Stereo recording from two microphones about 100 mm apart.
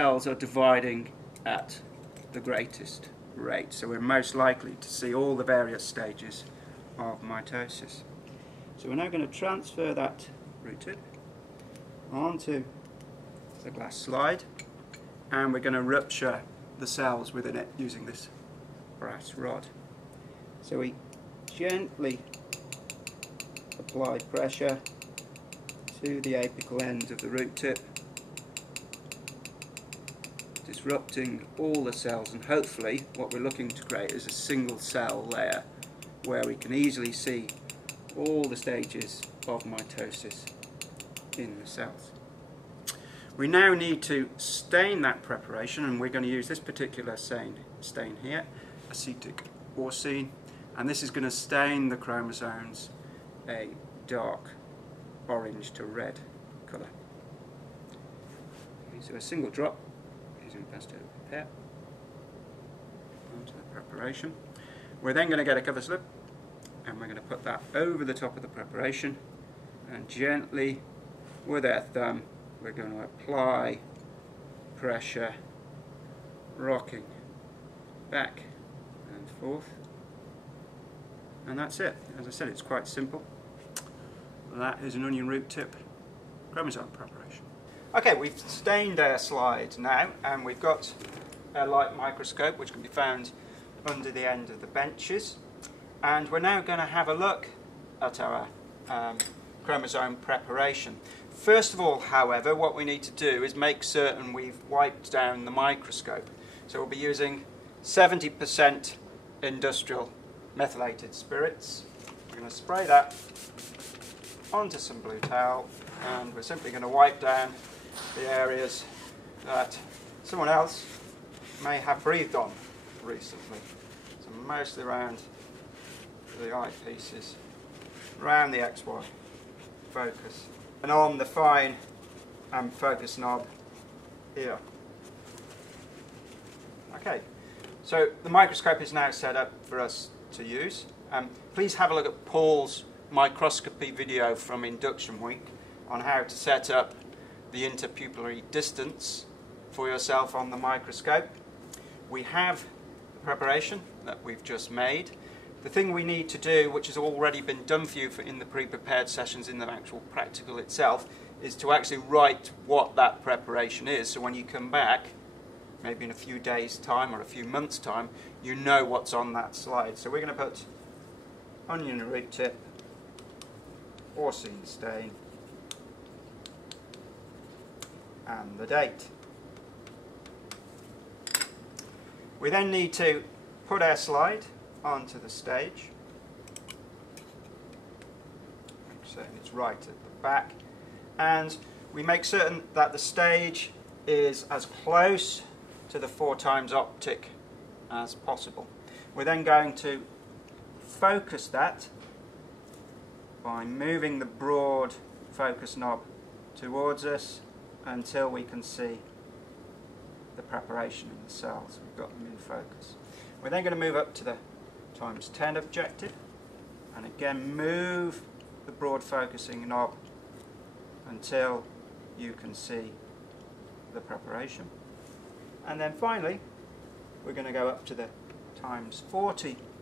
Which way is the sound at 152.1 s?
35° left (ahead or behind).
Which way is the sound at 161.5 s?
5° right (ahead or behind).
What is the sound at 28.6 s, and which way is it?
Mechanisms, centre (ahead or behind).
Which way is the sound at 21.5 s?
Centre (ahead or behind).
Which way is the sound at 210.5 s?
10° left (ahead or behind).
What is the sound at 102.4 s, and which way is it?
Speech, 5° right (ahead or behind).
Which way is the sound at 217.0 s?
15° left (ahead or behind).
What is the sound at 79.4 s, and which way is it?
Speech, centre (ahead or behind).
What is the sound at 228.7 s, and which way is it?
Speech, 15° left (ahead or behind).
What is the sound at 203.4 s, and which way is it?
Speech, 10° left (ahead or behind).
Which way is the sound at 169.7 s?
20° left (ahead or behind).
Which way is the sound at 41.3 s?
Centre (ahead or behind).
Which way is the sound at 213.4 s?
30° left (ahead or behind).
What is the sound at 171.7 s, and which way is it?
Speech, 30° left (ahead or behind).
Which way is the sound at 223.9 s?
10° left (ahead or behind).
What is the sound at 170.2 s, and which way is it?
Speech, 30° left (ahead or behind).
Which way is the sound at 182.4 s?
35° left (ahead or behind).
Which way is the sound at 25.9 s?
Centre (ahead or behind).